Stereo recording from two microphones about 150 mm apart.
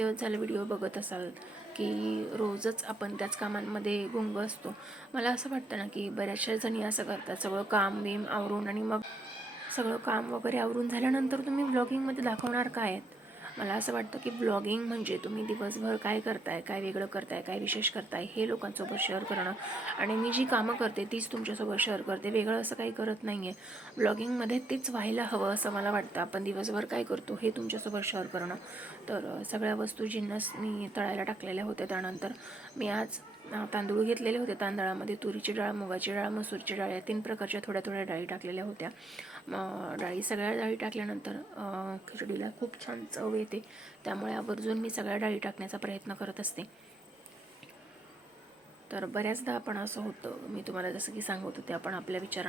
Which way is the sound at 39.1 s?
Centre (ahead or behind).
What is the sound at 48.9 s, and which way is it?
Speech, 15° right (ahead or behind).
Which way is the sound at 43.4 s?
5° right (ahead or behind).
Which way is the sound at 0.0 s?
10° right (ahead or behind).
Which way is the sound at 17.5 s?
15° right (ahead or behind).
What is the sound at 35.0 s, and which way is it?
Speech, 10° right (ahead or behind).